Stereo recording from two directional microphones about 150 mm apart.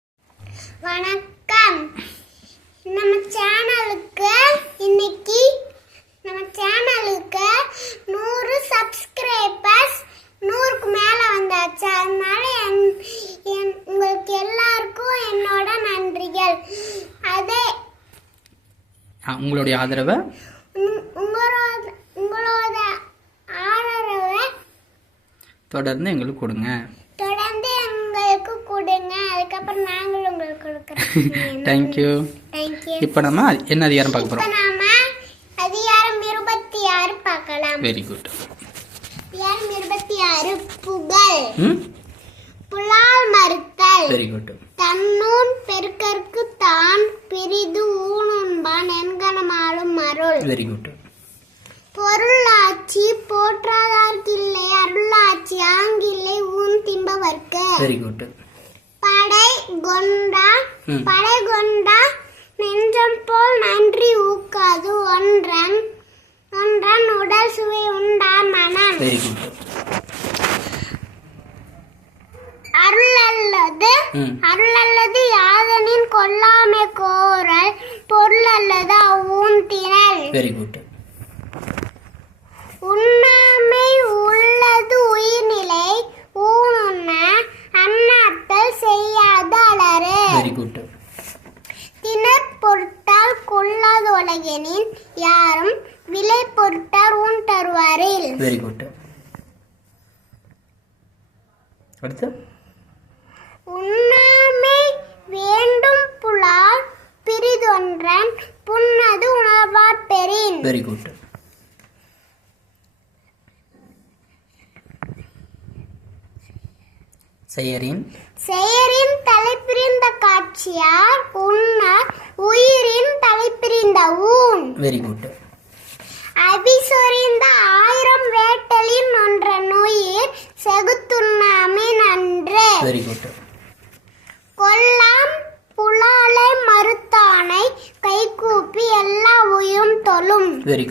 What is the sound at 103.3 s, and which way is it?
A child's voice, 35° left (ahead or behind).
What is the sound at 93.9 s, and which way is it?
A child's voice, 30° left (ahead or behind).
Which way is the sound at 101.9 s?
25° left (ahead or behind).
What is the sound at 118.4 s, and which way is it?
Child singing, 30° left (ahead or behind).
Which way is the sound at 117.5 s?
25° left (ahead or behind).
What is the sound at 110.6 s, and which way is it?
A child's voice, 25° left (ahead or behind).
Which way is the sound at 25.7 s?
5° left (ahead or behind).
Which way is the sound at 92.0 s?
35° left (ahead or behind).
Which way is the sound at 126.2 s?
40° left (ahead or behind).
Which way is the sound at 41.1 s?
25° left (ahead or behind).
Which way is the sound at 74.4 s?
35° left (ahead or behind).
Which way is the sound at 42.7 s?
20° left (ahead or behind).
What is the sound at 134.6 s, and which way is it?
Child singing, 35° left (ahead or behind).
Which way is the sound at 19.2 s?
5° left (ahead or behind).